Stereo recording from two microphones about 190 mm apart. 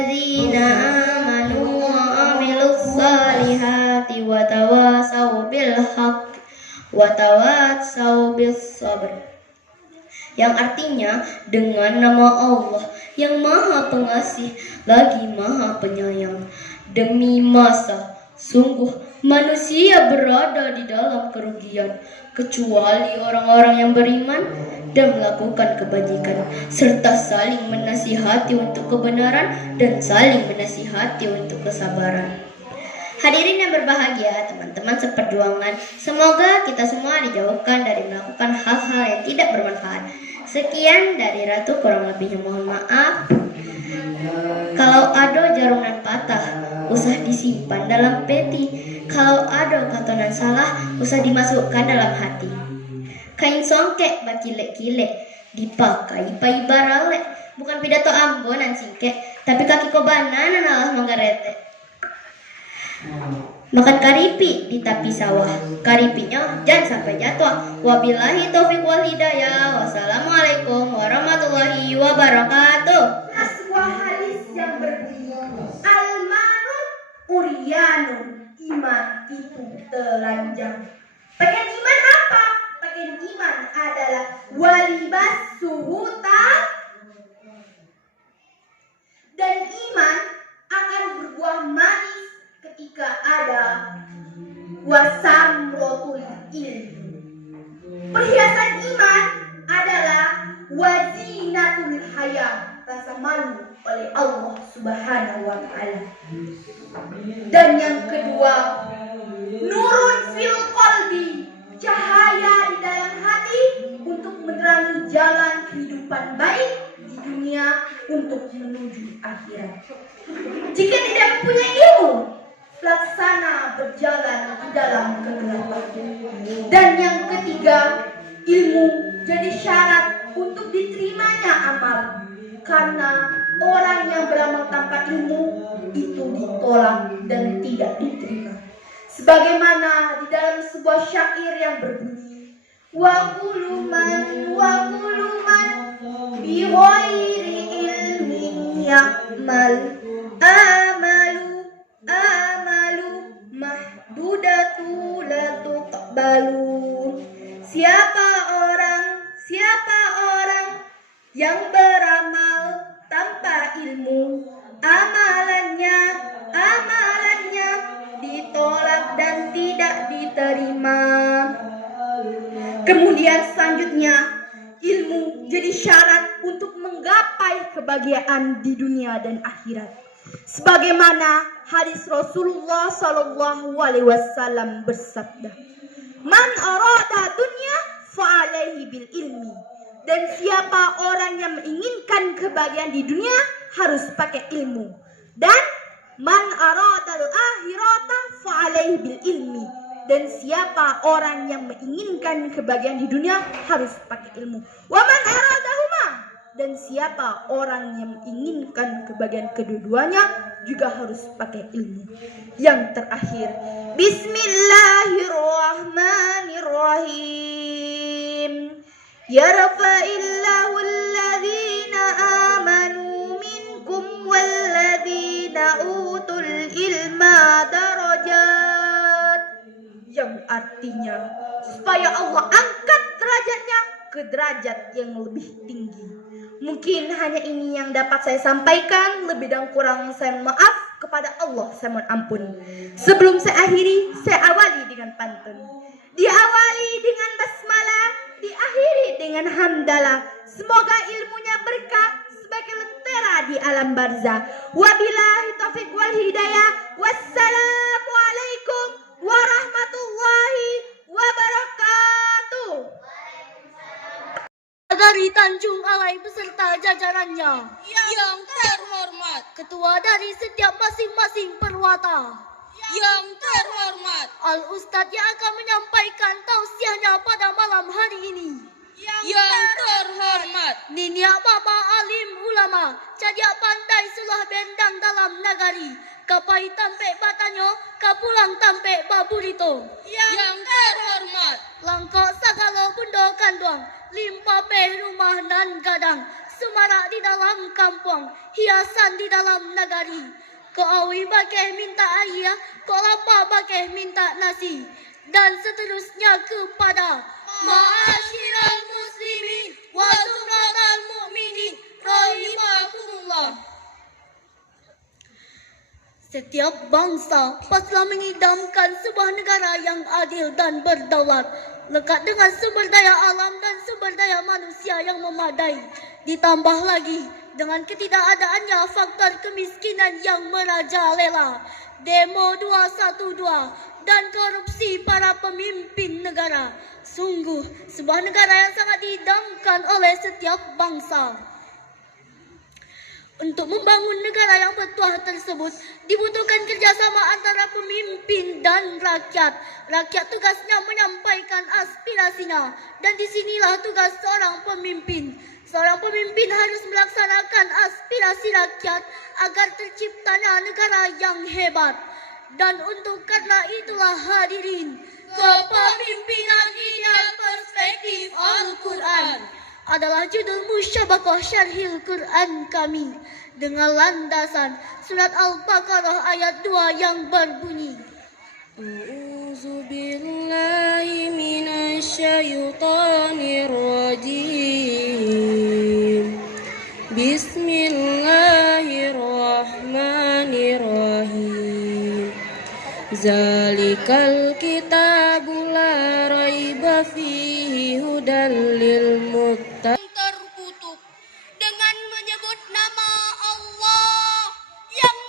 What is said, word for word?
alladzina amanu wa amilus salihati wa tawasaw bil haqq wa tawasaw bis sabr. Yang artinya, dengan nama Allah yang Maha Pengasih lagi Maha Penyayang. Demi masa, sungguh manusia berada di dalam kerugian, kecuali orang-orang yang beriman dan melakukan kebajikan, serta saling menasihati untuk kebenaran dan saling menasihati untuk kesabaran. Hadirin yang berbahagia, teman-teman seperjuangan, semoga kita semua dijauhkan dari melakukan hal-hal yang tidak bermanfaat. Sekian dari Ratu, kurang lebihnya mohon maaf. Kalau ada jarungan patah, usah disimpan dalam peti. Kalau ada katonan salah, usah dimasukkan dalam hati. Kain songkek bakilek-kilek, dipakai pai baralek. Bukan pidato Ambonan singkek, tapi kaki kobana nanalah manggarete. Makan karipi di tepi sawah, karipinya jangan sampai jatuh. Wabillahi taufiq wal hidayah. Wassalamualaikum warahmatullahi wabarakatuh. Sebuah hadis yang berbunyi, Al-manun uryanun, iman itu telanjang. Pakaian iman apa? Pakaian iman adalah walibas suhuta, dan iman akan berbuah manis ketika ada wasamrotul ilmi. Perhiasan iman adalah wazinatul haya, rasa malu oleh Allah Subhanahu wa ta'ala. Dan yang kedua, nurun fil qalbi, cahaya di dalam hati untuk menerangi jalan kehidupan baik di dunia untuk menuju akhirat. Jika tidak punya ilmu, laksana berjalan di dalam kegelapan. Dan yang ketiga, ilmu jadi syarat untuk diterimanya amal, karena orang yang beramal tanpa ilmu itu ditolak dan tidak diterima. Sebagaimana di dalam sebuah syair yang berbunyi, wa kullu man wa kullu man bi ghairi ilmin ya'mal amalu amalu mahdudatu la tuqbalu. Siapa orang, siapa orang yang beramal tanpa ilmu, amalannya, amalannya ditolak dan tidak diterima. Kemudian selanjutnya, ilmu jadi syarat untuk menggapai kebahagiaan di dunia dan akhirat. Sebagaimana hadis Rasulullah sallallahu alaihi wasallam bersabda, man arada dunya fa'alaihi bil ilmi. Dan siapa orang yang menginginkan kebahagiaan di dunia harus pakai ilmu. Dan man aradal akhirata fa'alaihi bil ilmi. Dan siapa orang yang menginginkan kebahagiaan di dunia harus pakai ilmu. Wa man aradahuma. Dan siapa orang yang menginginkan kebahagiaan kedua-duanya juga harus pakai ilmu. Yang terakhir, Bismillahirrahmanirrahim. يرفع الله الذين آمنوا منكم والذين أوتوا العلم درجات, yang artinya supaya Allah angkat derajatnya ke derajat yang lebih tinggi. Mungkin hanya ini yang dapat saya sampaikan. Lebih dan kurang saya maaf kepada Allah, saya mohon ampun. Sebelum saya akhiri, saya awali dengan pantun. Diawali dengan basmalah, diakhiri dengan hamdalah. Semoga ilmunya berkah sebagai lentera di alam barzah. Wabillahi taufiq wal hidayah. Wassalamualaikum warahmatullahi wabarakatuh. Dari Tanjung Alai beserta jajarannya yang, yang terhormat, ketua dari setiap masing-masing perwata yang terhormat, Al-Ustadz yang akan menyampaikan tausiahnya pada malam hari ini yang, yang terhormat, Niniak Bapa Alim Ulama Cadiak Pandai Sulah Bendang dalam Nagari Kapai Tampek Batanyo Kapulang Tampek Baburito yang, yang terhormat, Langkok Sagalo Bundo Kanduang Limpa Peh Rumah Nan Gadang Semarak di dalam kampung, hiasan di dalam nagari. Ko awi bakeh minta ayah, ko lapa bakeh minta nasi, dan seterusnya kepada ma'asyiral muslimin wa zumratal mu'minin rahimakumullah. Setiap bangsa pastilah mengidamkan sebuah negara yang adil dan berdaulat, lekat dengan sumber daya alam dan sumber daya manusia yang memadai. Ditambah lagi dengan ketidakadaannya faktor kemiskinan yang merajalela, demo dua satu dua, dan korupsi para pemimpin negara. Sungguh sebuah negara yang sangat diidamkan oleh setiap bangsa. Untuk membangun negara yang bertuah tersebut dibutuhkan kerjasama antara pemimpin dan rakyat. Rakyat tugasnya menyampaikan aspirasinya, dan disinilah tugas seorang pemimpin. Seorang pemimpin harus melaksanakan aspirasi rakyat agar terciptanya negara yang hebat. Dan untuk karena itulah hadirin, kepemimpinan ideal perspektif Al-Quran adalah judul Musyabaqah Syarhil Quran kami dengan landasan surat Al-Baqarah ayat dua yang berbunyi, A'udzu billahi minasy syaithanir rajim. Bismillahirrahmanirrahim. Zalikal kitabu la raiba fihi hudal lil muttaqin.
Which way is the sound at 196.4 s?
30° left (ahead or behind).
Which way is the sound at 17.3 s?
65° left (ahead or behind).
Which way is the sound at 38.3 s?
65° left (ahead or behind).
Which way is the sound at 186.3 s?
30° left (ahead or behind).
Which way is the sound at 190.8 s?
30° left (ahead or behind).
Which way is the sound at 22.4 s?
60° left (ahead or behind).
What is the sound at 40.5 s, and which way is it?
A woman's voice, 60° left (ahead or behind).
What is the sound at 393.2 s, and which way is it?
Music, 55° left (ahead or behind).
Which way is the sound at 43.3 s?
60° left (ahead or behind).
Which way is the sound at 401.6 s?
50° left (ahead or behind).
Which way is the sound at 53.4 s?
60° left (ahead or behind).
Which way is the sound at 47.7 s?
65° left (ahead or behind).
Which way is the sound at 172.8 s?
60° left (ahead or behind).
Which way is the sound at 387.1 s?
55° left (ahead or behind).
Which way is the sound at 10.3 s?
60° left (ahead or behind).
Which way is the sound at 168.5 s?
65° left (ahead or behind).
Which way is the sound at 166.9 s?
65° left (ahead or behind).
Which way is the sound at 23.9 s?
65° left (ahead or behind).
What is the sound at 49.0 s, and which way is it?
A woman's voice, 65° left (ahead or behind).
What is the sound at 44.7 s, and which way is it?
A woman's voice, 65° left (ahead or behind).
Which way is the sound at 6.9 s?
60° left (ahead or behind).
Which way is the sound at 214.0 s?
55° left (ahead or behind).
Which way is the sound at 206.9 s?
30° left (ahead or behind).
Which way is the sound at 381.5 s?
60° left (ahead or behind).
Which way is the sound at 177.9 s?
30° left (ahead or behind).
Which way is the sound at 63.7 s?
60° left (ahead or behind).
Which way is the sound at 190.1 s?
30° left (ahead or behind).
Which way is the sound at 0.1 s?
60° left (ahead or behind).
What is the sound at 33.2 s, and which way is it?
A woman's voice, 60° left (ahead or behind).